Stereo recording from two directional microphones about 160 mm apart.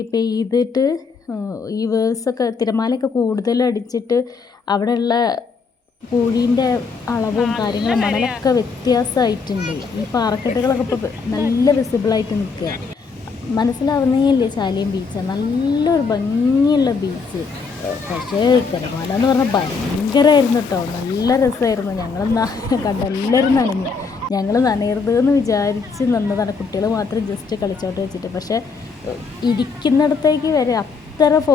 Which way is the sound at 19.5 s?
25° left (ahead or behind).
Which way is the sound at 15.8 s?
25° left (ahead or behind).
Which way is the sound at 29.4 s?
25° left (ahead or behind).